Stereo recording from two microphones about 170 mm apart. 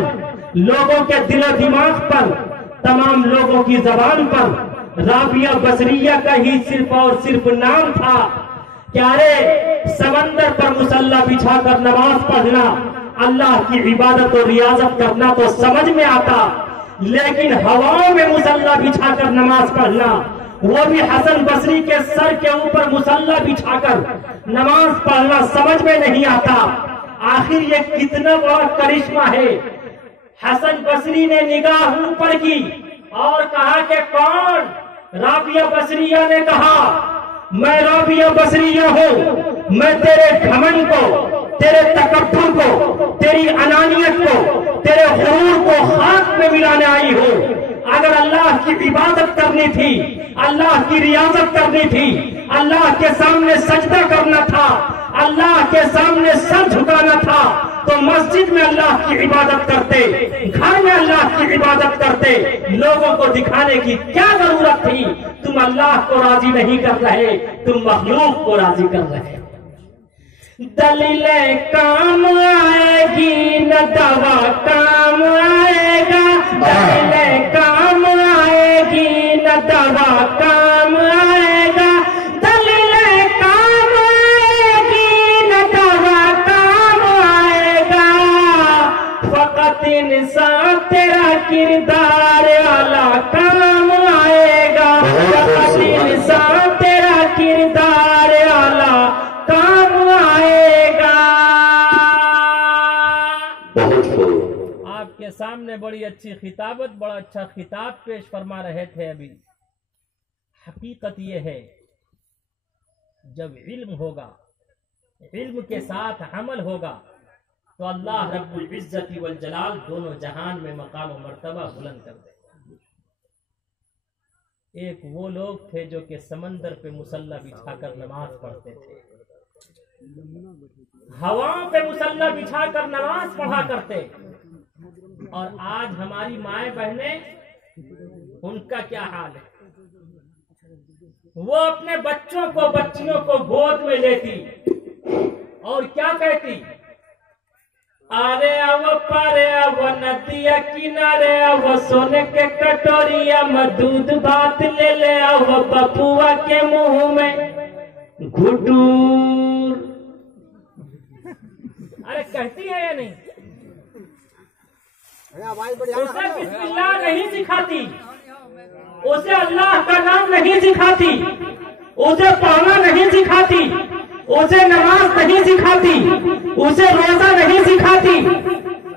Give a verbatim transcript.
लोगों के दिलो दिमाग पर, तमाम लोगों की जबान पर राबिया बसरिया का ही सिर्फ और सिर्फ नाम था। क्या रे समंदर पर मुसल्ला बिछाकर नमाज पढ़ना, अल्लाह की इबादत और रियाजत करना तो समझ में आता, लेकिन हवाओं में मुसल्ला बिछाकर नमाज पढ़ना, वो भी हसन बसरी के सर के ऊपर मुसल्ला बिछाकर नमाज पढ़ना समझ में नहीं आता। आखिर ये कितना बड़ा करिश्मा है। हसन बसरी ने निगाह ऊपर की और कहा कि कौन? राबिया बसरिया ने कहा, मैं राबिया बसरिया हूँ। मैं तेरे घमंड को, तेरे तकब्बुर को, तेरी अनानियत को, तेरे गुरूर को खाक में मिलाने आई हूँ। अगर अल्लाह की इबादत करनी थी, अल्लाह की रियाजत करनी थी, अल्लाह के सामने सजदा करना था, अल्लाह के सामने सर झुकाना था, तो मस्जिद में अल्लाह की इबादत करते, घर में अल्लाह की इबादत करते। लोगों को दिखाने की क्या जरूरत थी? तुम अल्लाह को राजी नहीं कर रहे, तुम मखलूक को राजी कर रहे। दलीलें काम आएगी न दवा काम आएगा, दलीलें काम आएगी न दवा काम आएगा, दलीलें काम आएगी न दवा काम आएगा। फकत इंसान तेरा किरदार आला काम आएगा, फकत इंसान तेरा किरदार आला काम आएगा। आपके सामने बड़ी अच्छी खिताबत, बड़ा अच्छा खिताब पेश फरमा रहे थे अभी। हकीकत यह है, जब इल्म होगा, इल्म के साथ अमल होगा, तो अल्लाह रब्बुल इज्जति वल जलाल दोनों जहान में मकाम और मर्तबा बुलंद कर देगा। एक वो लोग थे जो कि समंदर पे मुसल्ला बिछाकर नमाज पढ़ते थे, हवाओं पे मुसल्ला बिछाकर नमाज पढ़ा करते। और आज हमारी माए बहनें, उनका क्या हाल है? वो अपने बच्चों को, बच्चियों को गोद में लेती और क्या कहती? अरे अब पारे अब नदिया किनारे अब सोने के कटोरिया में दूध भात ले ले, अब बपुआ के मुंह में घुटूर। अरे कहती है या नहीं? उसे बिस्मिल्लाह नहीं सिखाती, उसे अल्लाह का नाम नहीं सिखाती, उसे पढ़ना नहीं सिखाती, उसे नमाज नहीं सिखाती, उसे रोजा नहीं सिखाती।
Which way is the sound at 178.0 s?
50° left (ahead or behind).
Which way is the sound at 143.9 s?
45° left (ahead or behind).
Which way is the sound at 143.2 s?
50° left (ahead or behind).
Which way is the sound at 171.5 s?
50° left (ahead or behind).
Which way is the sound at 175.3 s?
45° left (ahead or behind).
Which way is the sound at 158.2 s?
45° left (ahead or behind).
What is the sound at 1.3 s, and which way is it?
A man's voice, 55° left (ahead or behind).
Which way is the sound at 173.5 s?
50° left (ahead or behind).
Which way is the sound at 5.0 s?
55° left (ahead or behind).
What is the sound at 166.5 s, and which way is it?
A man's voice, 55° left (ahead or behind).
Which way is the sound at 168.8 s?
40° left (ahead or behind).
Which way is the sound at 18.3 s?
45° left (ahead or behind).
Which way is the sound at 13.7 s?
55° left (ahead or behind).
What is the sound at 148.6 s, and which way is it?
Chant, 50° left (ahead or behind).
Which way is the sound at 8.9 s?
55° left (ahead or behind).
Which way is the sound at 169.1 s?
45° left (ahead or behind).